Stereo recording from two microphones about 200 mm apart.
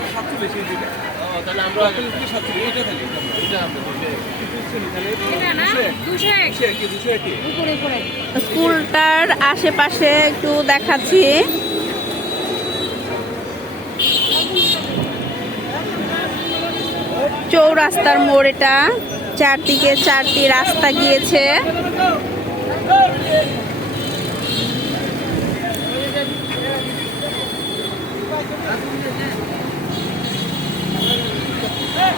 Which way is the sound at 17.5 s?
5° right (ahead or behind).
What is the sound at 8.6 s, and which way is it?
Speech, centre (ahead or behind).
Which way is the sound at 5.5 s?
65° left (ahead or behind).